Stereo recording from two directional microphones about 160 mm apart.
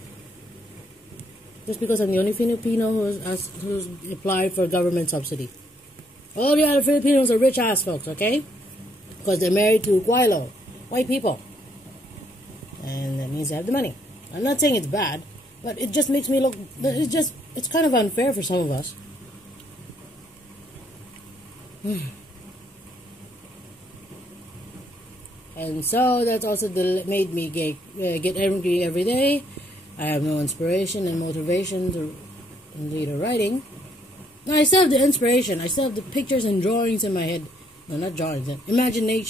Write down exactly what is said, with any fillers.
Just because I'm the only Filipino who's, who's applied for government subsidy. All the other Filipinos are rich ass folks, okay? Because they're married to Quilo, white people. And that means they have the money. I'm not saying it's bad, but it just makes me look, it's just, it's kind of unfair for some of us. And so that's also the, made me get, uh, get angry every day. I have no inspiration and motivation to lead a writing. No, I still have the inspiration. I still have the pictures and drawings in my head. No, not drawings. Imagination.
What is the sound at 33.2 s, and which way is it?
Speech, 90° left.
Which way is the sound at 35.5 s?
30° left (ahead or behind).